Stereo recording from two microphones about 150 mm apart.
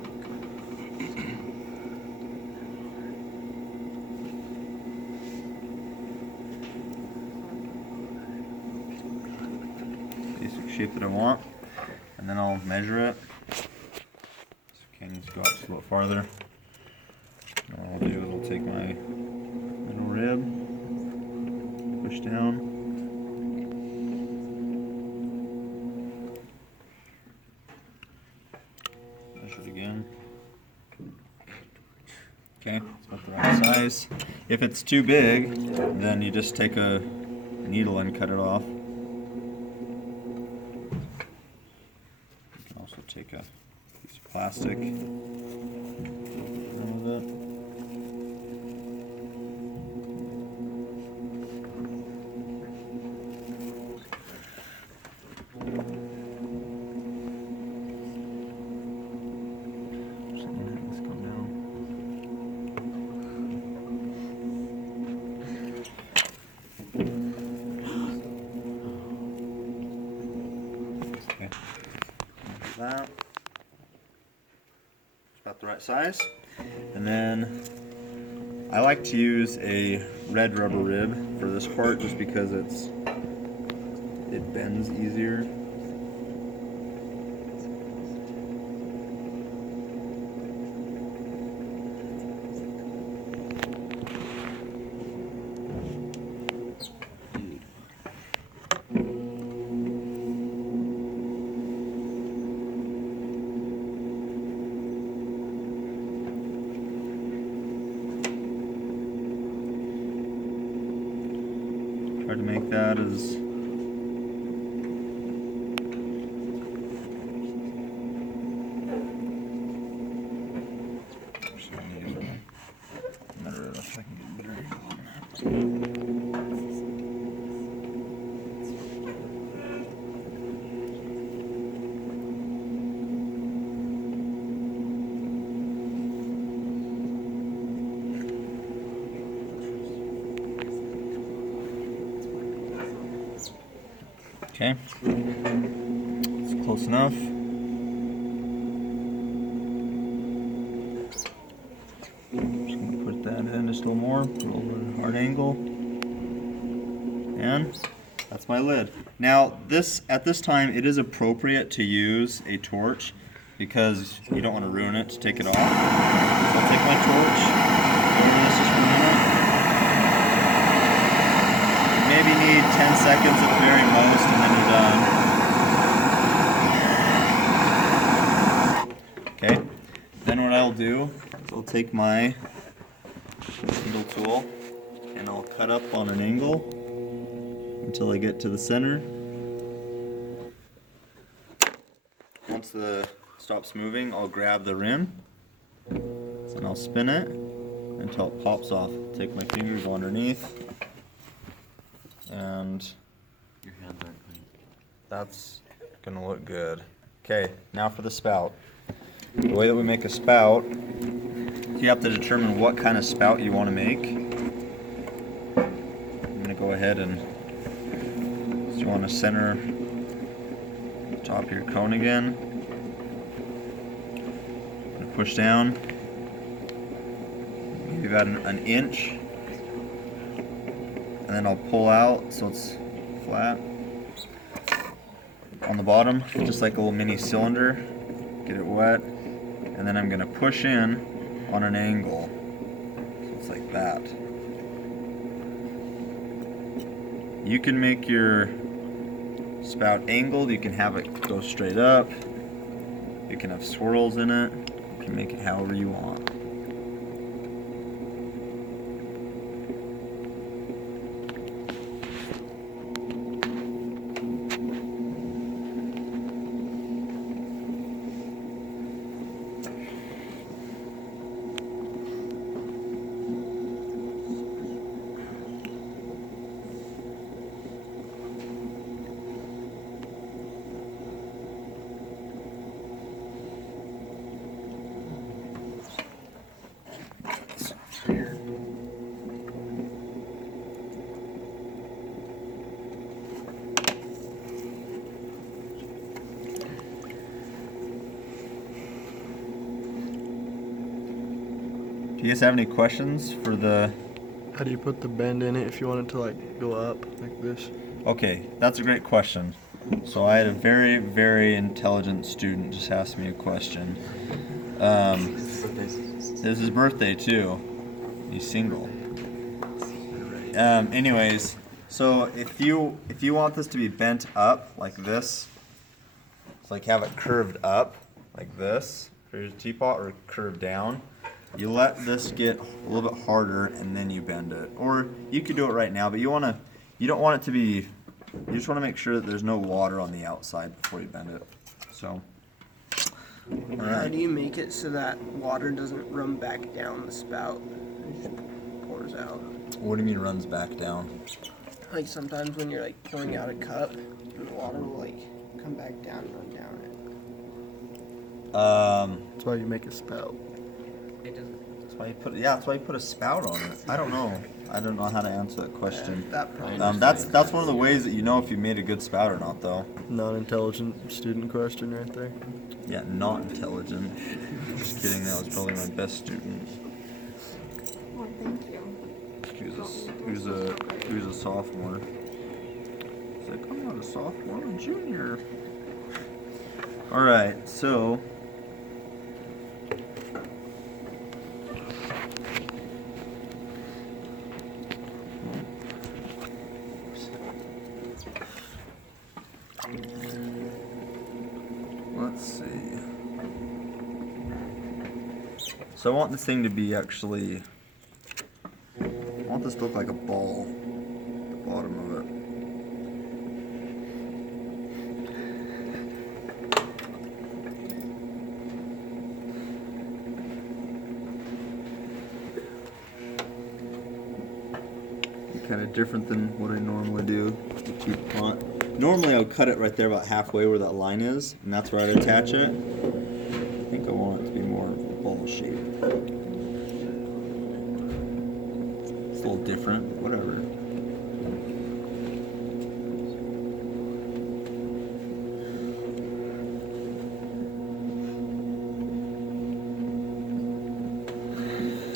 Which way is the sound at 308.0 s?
90° left.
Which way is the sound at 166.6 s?
5° left (ahead or behind).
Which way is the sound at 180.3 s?
90° left.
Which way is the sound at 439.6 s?
45° left (ahead or behind).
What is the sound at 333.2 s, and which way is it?
A man's voice, 30° left (ahead or behind).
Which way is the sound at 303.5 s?
75° left (ahead or behind).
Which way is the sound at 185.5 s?
45° left (ahead or behind).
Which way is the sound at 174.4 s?
5° left (ahead or behind).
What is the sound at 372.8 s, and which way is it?
Speech, 15° left (ahead or behind).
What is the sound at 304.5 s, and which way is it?
Speech, 10° right (ahead or behind).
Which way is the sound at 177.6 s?
Centre (ahead or behind).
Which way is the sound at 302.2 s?
85° left.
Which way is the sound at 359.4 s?
25° left (ahead or behind).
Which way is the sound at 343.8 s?
25° left (ahead or behind).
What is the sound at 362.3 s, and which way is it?
A man's voice, 30° left (ahead or behind).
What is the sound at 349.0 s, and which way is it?
Speech, 25° left (ahead or behind).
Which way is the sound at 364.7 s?
30° left (ahead or behind).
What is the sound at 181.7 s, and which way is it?
Speech, 60° left (ahead or behind).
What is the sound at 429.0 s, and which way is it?
Speech, 45° left (ahead or behind).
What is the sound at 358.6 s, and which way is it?
Speech, 35° left (ahead or behind).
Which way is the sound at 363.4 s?
5° left (ahead or behind).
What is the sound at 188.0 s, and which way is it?
Speech, 50° left (ahead or behind).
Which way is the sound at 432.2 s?
45° left (ahead or behind).